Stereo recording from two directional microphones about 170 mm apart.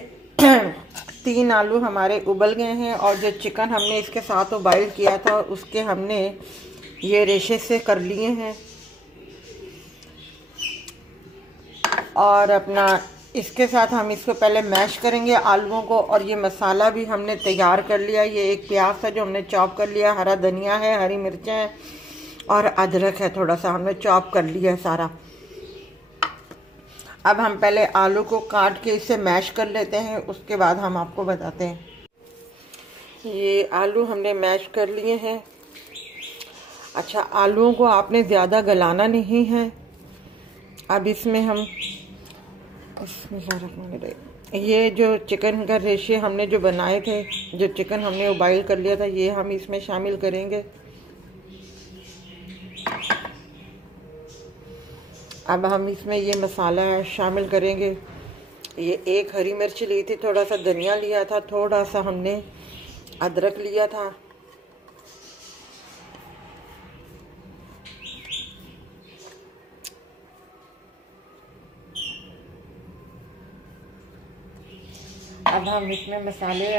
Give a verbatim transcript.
तीन आलू हमारे उबल गए हैं और जो चिकन हमने इसके साथ बॉईल किया था उसके हमने ये रेशे से कर लिए हैं। और अपना इसके साथ हम इसको पहले मैश करेंगे आलूओं को। और ये मसाला भी हमने तैयार कर लिया। ये एक प्याज है जो हमने चॉप कर लिया, हरा धनिया है, हरी मिर्चें हैं और अदरक है, थोड़ा सा हमने चॉप कर लिया है सारा। अब हम पहले आलू को काट के इसे मैश कर लेते हैं, उसके बाद हम आपको बताते हैं। ये आलू हमने मैश कर लिए हैं। अच्छा, आलूओं को आपने ज़्यादा गलाना नहीं है। अब इसमें हम ये जो चिकन का रेशे हमने जो बनाए थे, जो चिकन हमने उबाइल कर लिया था, ये हम इसमें शामिल करेंगे। अब हम इसमें ये मसाला शामिल करेंगे। ये एक हरी मिर्च ली थी, थोड़ा सा धनिया लिया था, थोड़ा सा हमने अदरक लिया था, अब हम इसमें मसाले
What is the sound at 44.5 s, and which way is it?
A woman's voice, 40° right (ahead or behind).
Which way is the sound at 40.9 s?
35° right (ahead or behind).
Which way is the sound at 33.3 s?
30° right (ahead or behind).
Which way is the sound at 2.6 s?
30° right (ahead or behind).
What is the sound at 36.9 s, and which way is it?
A woman's voice, 35° right (ahead or behind).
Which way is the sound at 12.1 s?
5° right (ahead or behind).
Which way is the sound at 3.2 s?
5° right (ahead or behind).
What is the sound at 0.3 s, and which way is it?
Cough, 5° left (ahead or behind).